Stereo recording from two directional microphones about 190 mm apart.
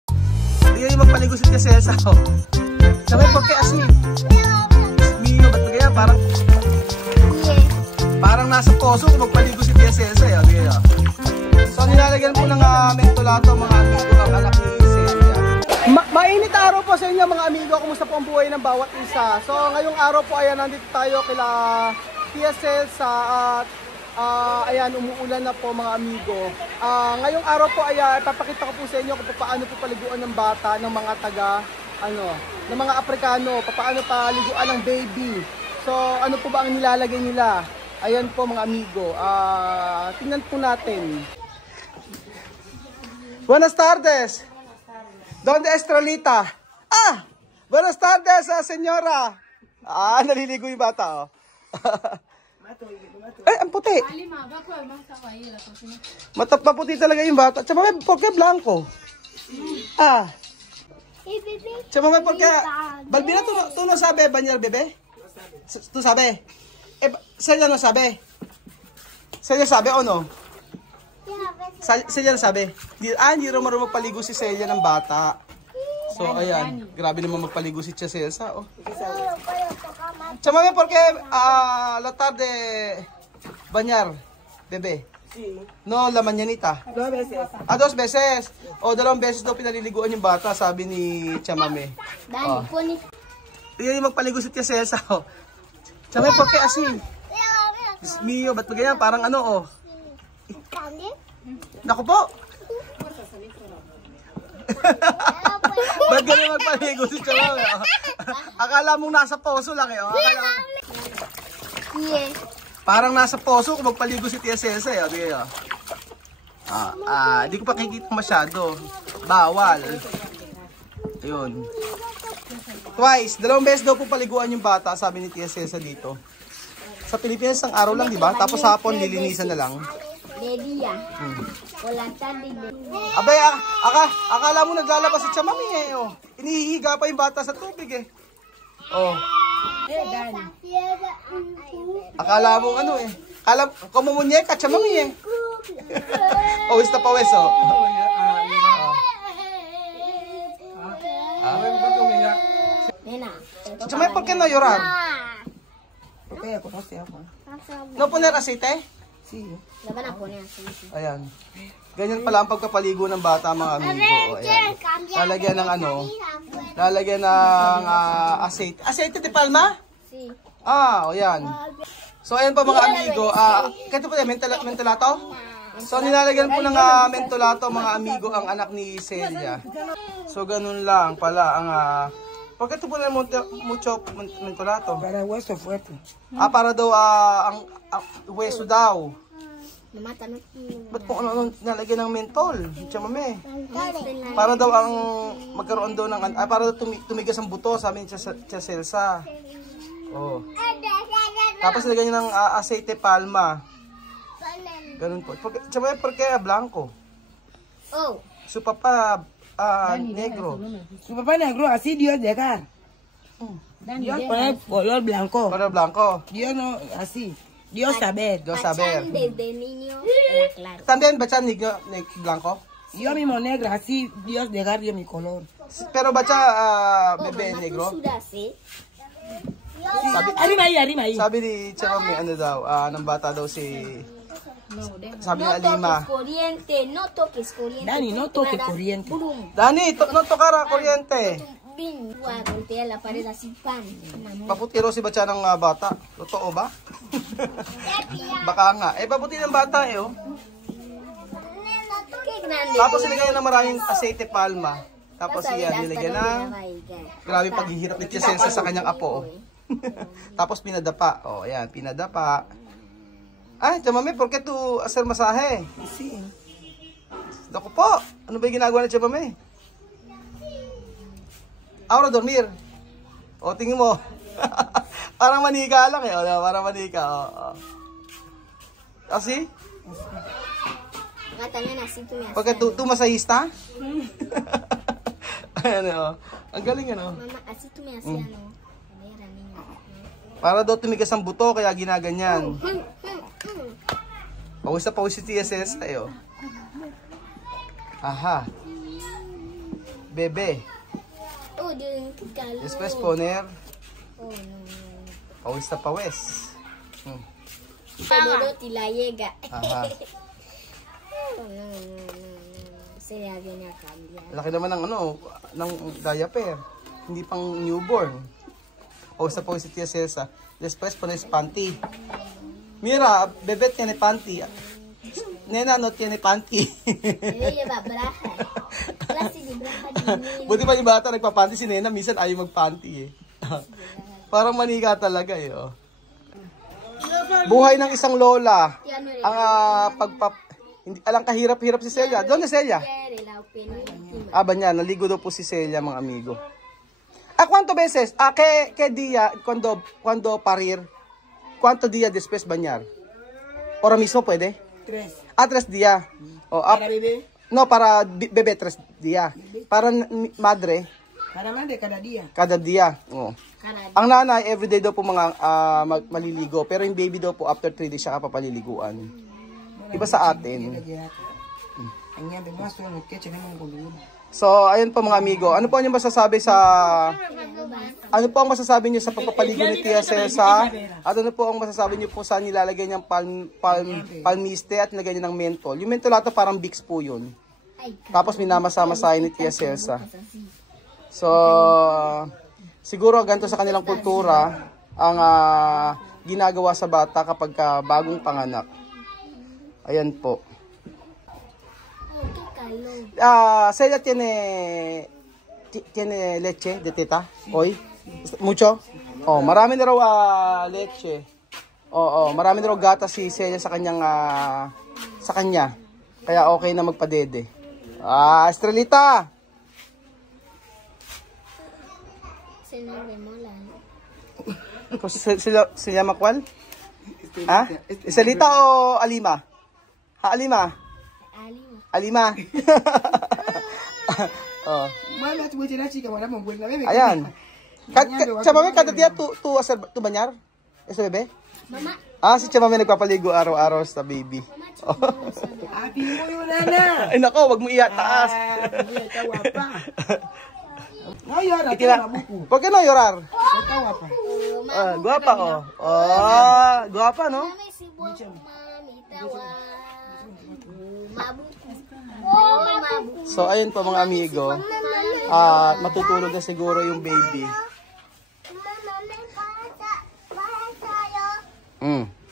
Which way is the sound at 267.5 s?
15° left (ahead or behind).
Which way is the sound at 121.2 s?
15° left (ahead or behind).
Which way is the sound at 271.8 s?
20° left (ahead or behind).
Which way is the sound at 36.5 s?
20° right (ahead or behind).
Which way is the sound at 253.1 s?
10° left (ahead or behind).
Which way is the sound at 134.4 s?
20° left (ahead or behind).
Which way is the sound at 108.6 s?
15° left (ahead or behind).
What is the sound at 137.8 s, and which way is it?
Speech, 5° left (ahead or behind).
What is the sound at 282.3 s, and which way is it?
Speech, 20° left (ahead or behind).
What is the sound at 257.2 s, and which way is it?
A man's voice, 20° left (ahead or behind).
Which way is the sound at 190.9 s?
15° left (ahead or behind).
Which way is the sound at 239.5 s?
Centre (ahead or behind).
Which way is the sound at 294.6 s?
15° left (ahead or behind).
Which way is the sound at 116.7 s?
20° left (ahead or behind).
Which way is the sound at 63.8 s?
40° left (ahead or behind).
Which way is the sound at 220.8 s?
20° left (ahead or behind).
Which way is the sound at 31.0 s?
20° right (ahead or behind).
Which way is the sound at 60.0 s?
35° left (ahead or behind).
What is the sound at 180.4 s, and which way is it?
Speech, 10° left (ahead or behind).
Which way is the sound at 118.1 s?
20° left (ahead or behind).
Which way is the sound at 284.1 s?
15° left (ahead or behind).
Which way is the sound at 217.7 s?
30° left (ahead or behind).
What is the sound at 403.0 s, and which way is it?
Speech, 20° left (ahead or behind).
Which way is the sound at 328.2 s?
15° left (ahead or behind).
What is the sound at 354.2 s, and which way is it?
A man's voice, 20° left (ahead or behind).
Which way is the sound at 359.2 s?
10° left (ahead or behind).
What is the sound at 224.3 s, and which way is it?
Speech, 25° left (ahead or behind).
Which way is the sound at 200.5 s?
50° left (ahead or behind).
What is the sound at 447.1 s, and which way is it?
A man's voice, 5° left (ahead or behind).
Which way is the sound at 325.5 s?
30° left (ahead or behind).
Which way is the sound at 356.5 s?
20° left (ahead or behind).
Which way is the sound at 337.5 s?
20° left (ahead or behind).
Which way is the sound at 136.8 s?
20° left (ahead or behind).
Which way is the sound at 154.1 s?
20° left (ahead or behind).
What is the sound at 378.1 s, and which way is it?
Speech, 20° left (ahead or behind).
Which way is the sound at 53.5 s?
20° left (ahead or behind).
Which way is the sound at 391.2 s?
20° left (ahead or behind).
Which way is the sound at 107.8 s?
35° left (ahead or behind).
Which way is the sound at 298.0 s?
20° left (ahead or behind).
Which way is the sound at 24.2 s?
20° right (ahead or behind).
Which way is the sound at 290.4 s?
20° left (ahead or behind).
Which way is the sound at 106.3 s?
40° left (ahead or behind).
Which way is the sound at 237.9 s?
30° left (ahead or behind).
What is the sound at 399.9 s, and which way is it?
Speech, 20° left (ahead or behind).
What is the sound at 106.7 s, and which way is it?
A man's voice, 20° left (ahead or behind).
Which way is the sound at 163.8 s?
55° left (ahead or behind).